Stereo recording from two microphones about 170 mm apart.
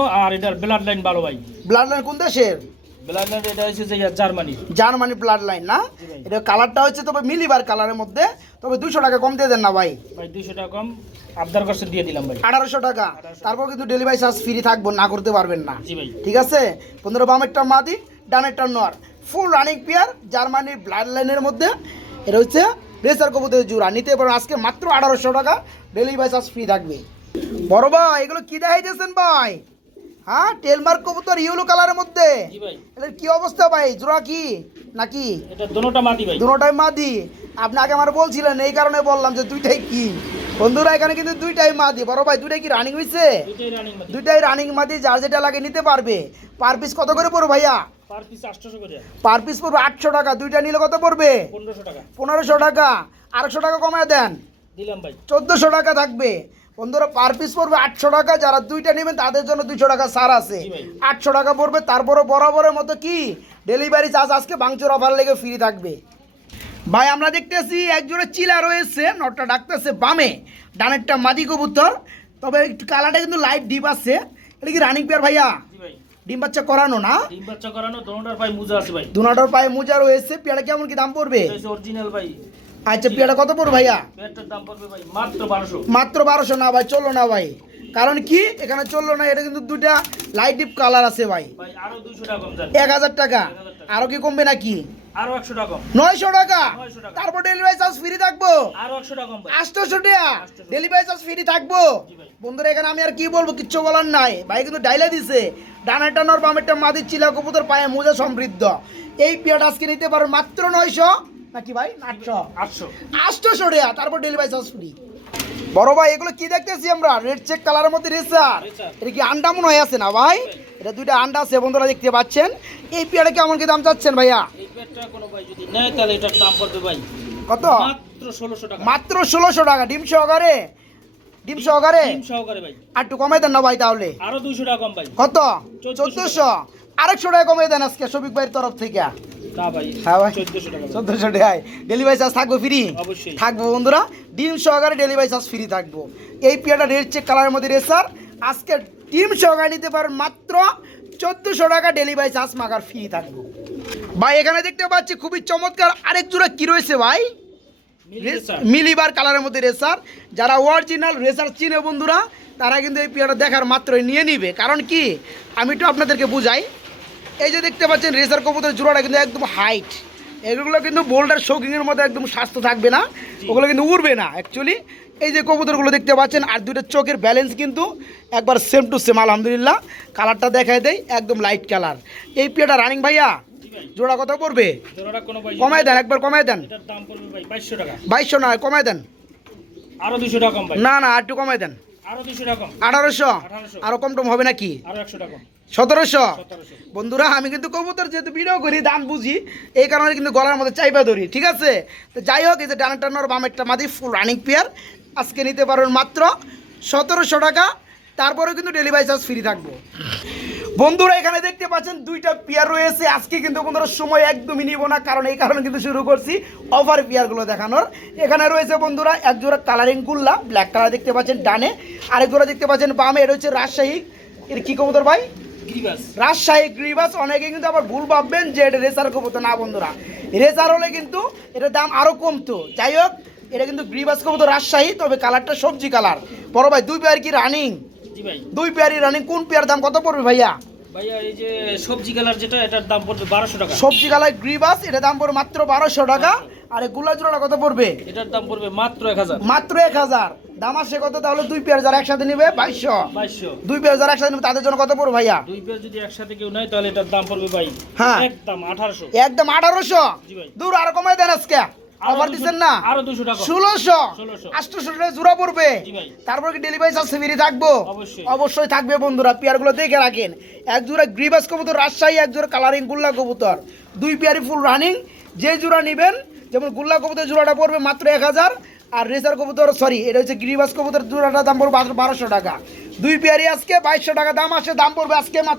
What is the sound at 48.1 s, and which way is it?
Speech, 45° left (ahead or behind).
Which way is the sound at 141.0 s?
5° left (ahead or behind).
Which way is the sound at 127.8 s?
40° left (ahead or behind).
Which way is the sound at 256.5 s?
35° left (ahead or behind).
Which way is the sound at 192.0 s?
55° left (ahead or behind).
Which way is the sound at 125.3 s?
40° left (ahead or behind).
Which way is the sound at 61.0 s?
15° right (ahead or behind).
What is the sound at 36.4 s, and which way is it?
A man's voice, 20° right (ahead or behind).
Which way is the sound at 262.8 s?
35° left (ahead or behind).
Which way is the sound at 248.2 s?
35° left (ahead or behind).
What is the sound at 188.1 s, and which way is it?
Speech, centre (ahead or behind).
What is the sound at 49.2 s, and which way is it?
Speech, 10° right (ahead or behind).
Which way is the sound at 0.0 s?
5° left (ahead or behind).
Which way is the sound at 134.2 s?
45° left (ahead or behind).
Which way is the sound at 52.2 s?
10° right (ahead or behind).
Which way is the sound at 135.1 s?
5° right (ahead or behind).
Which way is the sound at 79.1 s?
20° right (ahead or behind).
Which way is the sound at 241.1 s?
55° left (ahead or behind).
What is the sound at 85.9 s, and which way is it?
Speech, 20° right (ahead or behind).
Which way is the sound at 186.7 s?
55° left (ahead or behind).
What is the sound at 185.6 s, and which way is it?
Speech, 5° left (ahead or behind).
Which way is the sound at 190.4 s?
45° left (ahead or behind).